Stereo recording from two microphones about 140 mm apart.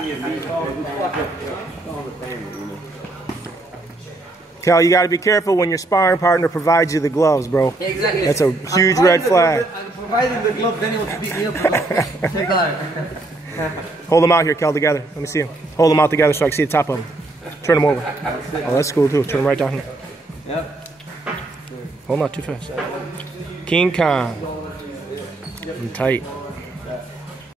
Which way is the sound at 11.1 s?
20° left (ahead or behind).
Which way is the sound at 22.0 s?
5° left (ahead or behind).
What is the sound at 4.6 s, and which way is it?
Speech, 20° left (ahead or behind).